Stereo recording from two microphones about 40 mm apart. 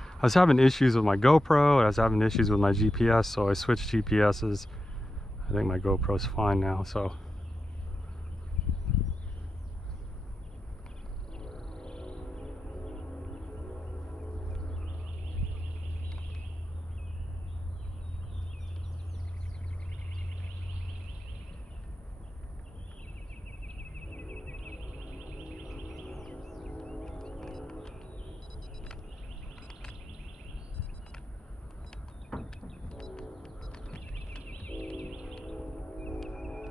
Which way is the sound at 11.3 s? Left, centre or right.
Centre.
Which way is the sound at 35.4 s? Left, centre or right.
Left.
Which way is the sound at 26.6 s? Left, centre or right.
Left.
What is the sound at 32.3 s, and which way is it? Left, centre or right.
Bird, centre.